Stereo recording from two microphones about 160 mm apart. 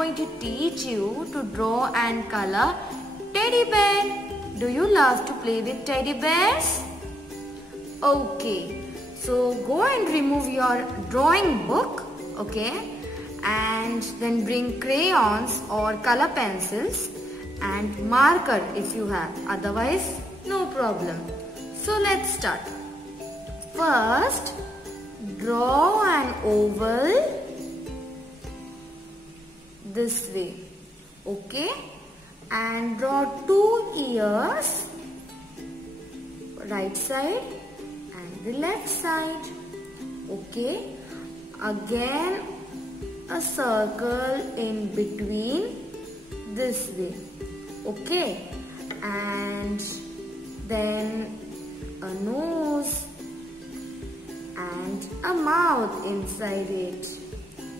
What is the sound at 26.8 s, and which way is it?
A woman's voice, 15° right (ahead or behind).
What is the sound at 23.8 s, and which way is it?
A woman's voice, 15° right (ahead or behind).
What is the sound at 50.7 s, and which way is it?
Music, 15° right (ahead or behind).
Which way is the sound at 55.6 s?
15° right (ahead or behind).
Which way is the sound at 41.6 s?
15° right (ahead or behind).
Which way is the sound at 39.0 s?
15° right (ahead or behind).